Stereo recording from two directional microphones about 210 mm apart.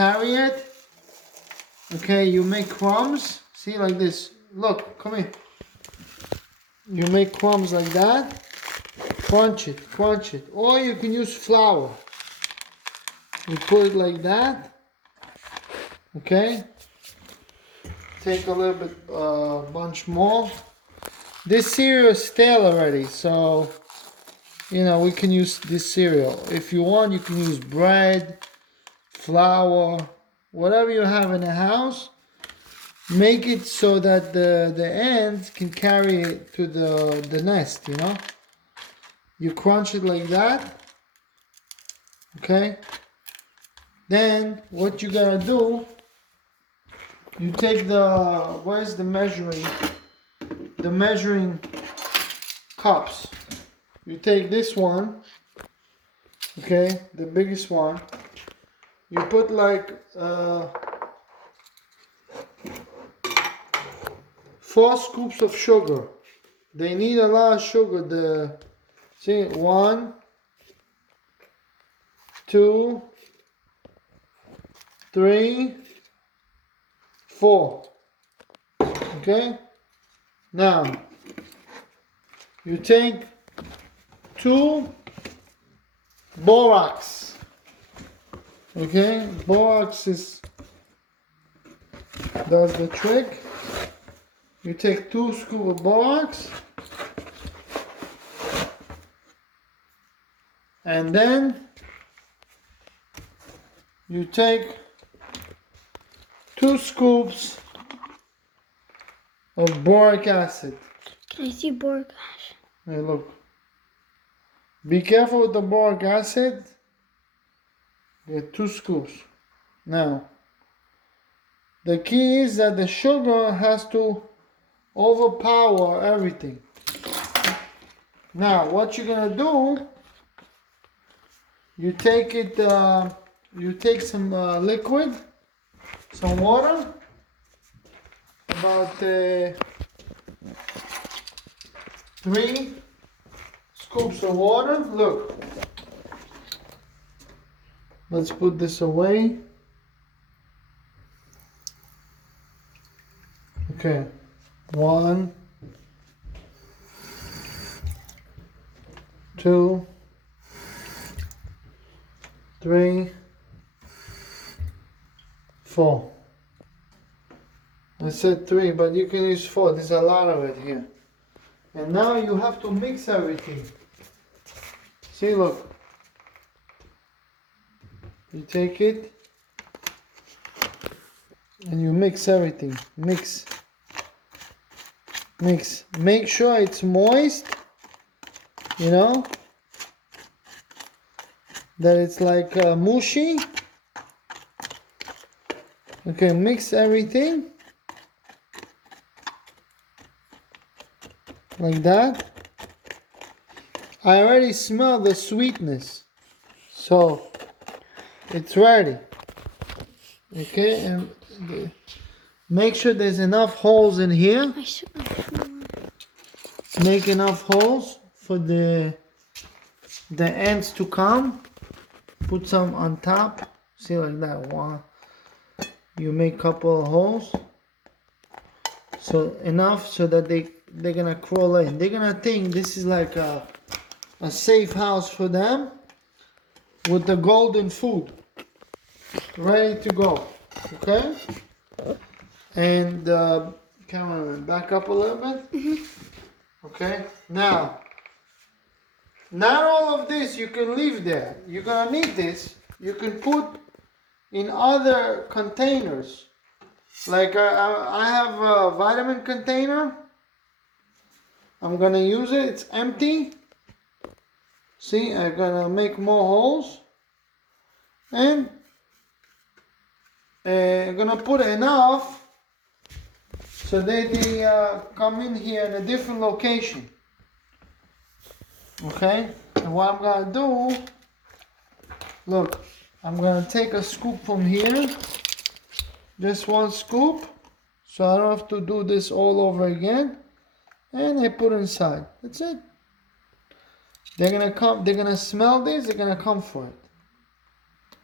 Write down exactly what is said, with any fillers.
Harriet. Okay, you make crumbs. See, like this. Look, come here. You make crumbs like that. Crunch it, crunch it. Or you can use flour. You put it like that. Okay. Take a little bit, a uh, bunch more. This cereal is stale already, so you know we can use this cereal. If you want, you can use bread, flour, whatever you have in the house. Make it so that the the ants can carry it to the the nest. You know. You crunch it like that. Okay. Then what you gotta do? You take the where's the measuring? The measuring cups. You take this one. Okay, the biggest one. You put like uh, four scoops of sugar. They need a lot of sugar. The see one, two, three, four. Okay. Now you take two borax. Okay, borax is does the trick. You take two scoops of borax, and then you take two scoops of boric acid. Can I see boric acid? Hey, look. Be careful with the boric acid. Get two scoops. Now, the key is that the sugar has to overpower everything. Now, what you're gonna do? You take it. Uh, you take some uh, liquid, some water. About uh, three scoops of water. Look. Let's put this away. Okay. One, two, three, four. I said three, but you can use four. There's a lot of it here. And now you have to mix everything. See, look. You take it and you mix everything. Mix. Mix. Make sure it's moist. You know? That it's like uh, mushy. Okay, mix everything. Like that. I already smell the sweetness. So it's ready. Okay, and make sure there's enough holes in here. Make enough holes for the the ants to come. Put some on top. See, like that. One. You make a couple of holes. So enough so that they they're gonna crawl in. They're gonna think this is like a a safe house for them with the golden food ready to go. Okay. And uh, cameraman, back up a little bit. Mm-hmm. Okay. Now, not all of this you can leave there. You're gonna need this. You can put in other containers. Like uh, I have a vitamin container. I'm gonna use it. It's empty. See, I'm gonna make more holes, and uh, I'm gonna put enough so that they uh, come in here in a different location. Okay, and what I'm gonna do, look, I'm gonna take a scoop from here, just one scoop, so I don't have to do this all over again, and I put inside. That's it. They're gonna come, they're gonna smell this, they're gonna come for it.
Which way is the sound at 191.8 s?
40° left (ahead or behind).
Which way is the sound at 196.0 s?
45° left (ahead or behind).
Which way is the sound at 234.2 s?
25° left (ahead or behind).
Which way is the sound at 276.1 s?
20° left (ahead or behind).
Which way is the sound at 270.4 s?
30° left (ahead or behind).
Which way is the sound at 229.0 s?
40° left (ahead or behind).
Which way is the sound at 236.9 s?
35° left (ahead or behind).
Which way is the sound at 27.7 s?
50° left (ahead or behind).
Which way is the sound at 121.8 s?
40° left (ahead or behind).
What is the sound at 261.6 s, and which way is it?
Speech, 30° left (ahead or behind).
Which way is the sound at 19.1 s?
25° left (ahead or behind).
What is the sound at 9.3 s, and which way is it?
Speech, 50° left (ahead or behind).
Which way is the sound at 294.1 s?
45° left (ahead or behind).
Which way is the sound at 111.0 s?
5° right (ahead or behind).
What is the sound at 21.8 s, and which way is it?
Speech, 45° left (ahead or behind).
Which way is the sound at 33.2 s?
45° left (ahead or behind).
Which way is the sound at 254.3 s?
25° left (ahead or behind).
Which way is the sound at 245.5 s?
5° left (ahead or behind).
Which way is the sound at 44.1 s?
45° left (ahead or behind).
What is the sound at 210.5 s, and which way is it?
Speech, 40° left (ahead or behind).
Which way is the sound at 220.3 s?
Centre (ahead or behind).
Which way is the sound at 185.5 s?
35° left (ahead or behind).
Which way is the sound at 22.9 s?
45° left (ahead or behind).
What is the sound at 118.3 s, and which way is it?
Speech, 45° left (ahead or behind).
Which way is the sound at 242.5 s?
45° left (ahead or behind).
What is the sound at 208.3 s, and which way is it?
Speech, 35° left (ahead or behind).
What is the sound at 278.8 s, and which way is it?
Speech, 35° left (ahead or behind).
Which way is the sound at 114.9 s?
40° left (ahead or behind).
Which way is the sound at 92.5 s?
40° left (ahead or behind).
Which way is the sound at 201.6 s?
40° left (ahead or behind).